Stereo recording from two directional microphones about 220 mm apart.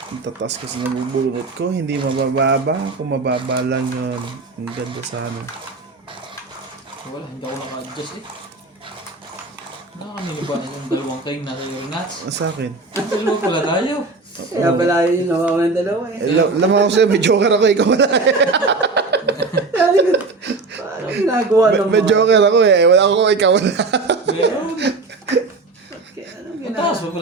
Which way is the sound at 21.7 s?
55° right (ahead or behind).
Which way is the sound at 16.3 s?
50° right (ahead or behind).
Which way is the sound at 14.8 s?
10° right (ahead or behind).